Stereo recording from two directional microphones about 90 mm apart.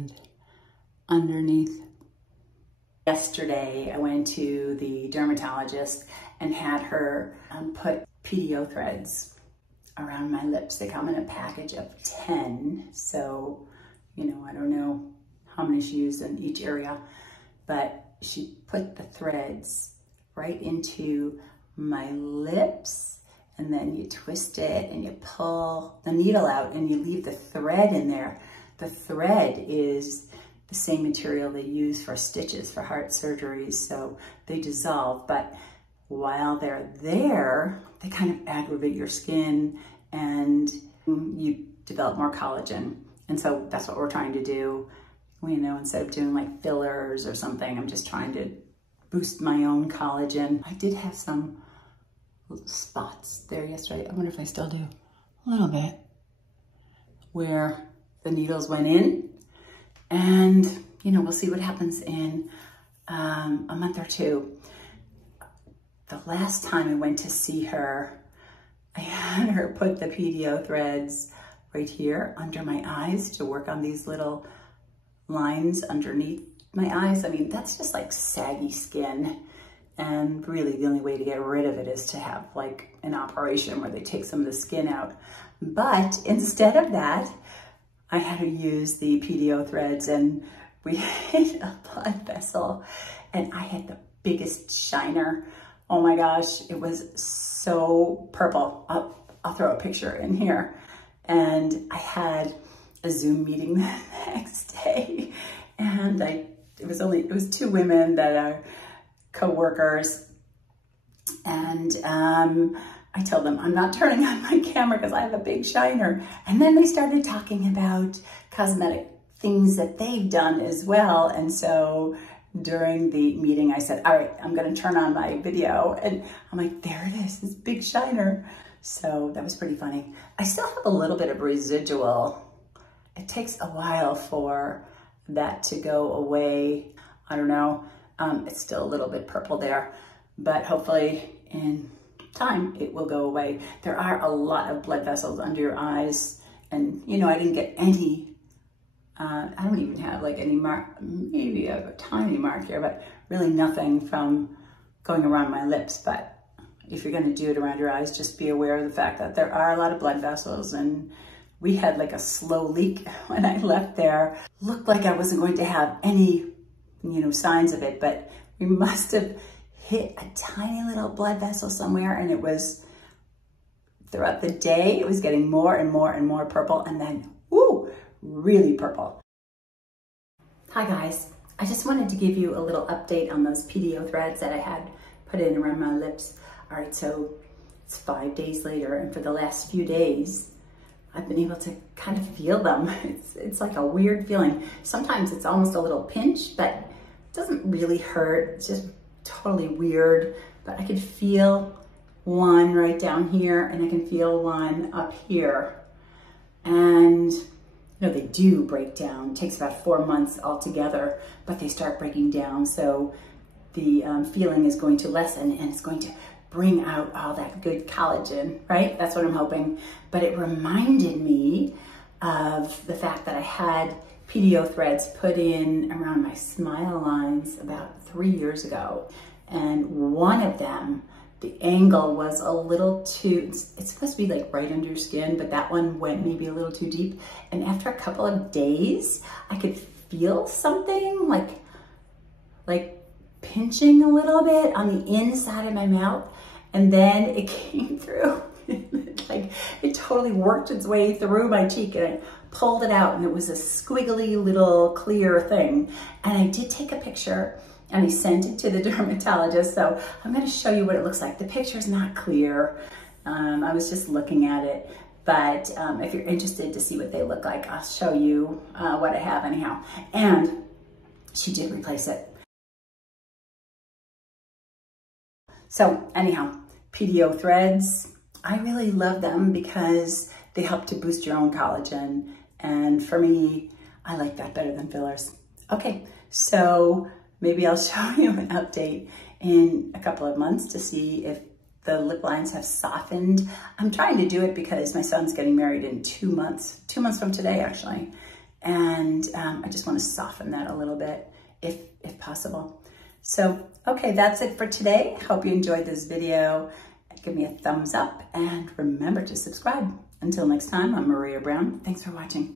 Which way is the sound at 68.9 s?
25° right (ahead or behind).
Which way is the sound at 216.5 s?
25° right (ahead or behind).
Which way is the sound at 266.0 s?
30° right (ahead or behind).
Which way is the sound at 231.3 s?
25° right (ahead or behind).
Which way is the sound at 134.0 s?
25° right (ahead or behind).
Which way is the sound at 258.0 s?
25° right (ahead or behind).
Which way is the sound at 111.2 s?
30° right (ahead or behind).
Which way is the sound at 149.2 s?
30° right (ahead or behind).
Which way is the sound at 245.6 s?
35° right (ahead or behind).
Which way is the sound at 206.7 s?
25° right (ahead or behind).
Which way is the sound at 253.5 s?
25° right (ahead or behind).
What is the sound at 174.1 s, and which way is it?
Speech, 30° right (ahead or behind).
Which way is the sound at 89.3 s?
30° right (ahead or behind).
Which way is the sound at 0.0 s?
55° right (ahead or behind).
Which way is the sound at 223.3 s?
25° right (ahead or behind).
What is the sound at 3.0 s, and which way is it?
Speech, 20° right (ahead or behind).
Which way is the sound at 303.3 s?
25° right (ahead or behind).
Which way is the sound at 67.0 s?
25° right (ahead or behind).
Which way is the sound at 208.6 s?
25° right (ahead or behind).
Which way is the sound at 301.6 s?
30° right (ahead or behind).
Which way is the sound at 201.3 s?
30° right (ahead or behind).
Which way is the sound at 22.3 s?
35° right (ahead or behind).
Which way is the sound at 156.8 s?
30° right (ahead or behind).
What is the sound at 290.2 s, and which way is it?
A woman's voice, 30° right (ahead or behind).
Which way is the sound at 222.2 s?
25° right (ahead or behind).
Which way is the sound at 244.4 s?
30° right (ahead or behind).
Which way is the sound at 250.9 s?
35° right (ahead or behind).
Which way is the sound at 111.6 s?
30° right (ahead or behind).